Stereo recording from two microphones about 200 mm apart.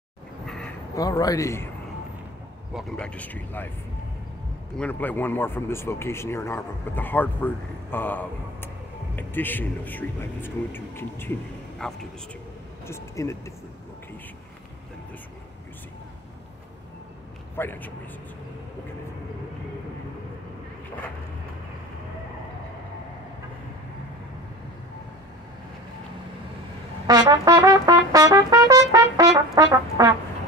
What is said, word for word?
Alrighty, welcome back to Street Life. I'm going to play one more from this location here in Hartford, but the Hartford uh, edition of Street Life is going to continue after this too, just in a different location than this one, you see. Financial reasons. Look at it.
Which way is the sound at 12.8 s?
15° left (ahead or behind).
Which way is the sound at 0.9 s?
20° left (ahead or behind).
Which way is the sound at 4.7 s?
10° left (ahead or behind).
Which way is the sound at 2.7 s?
5° left (ahead or behind).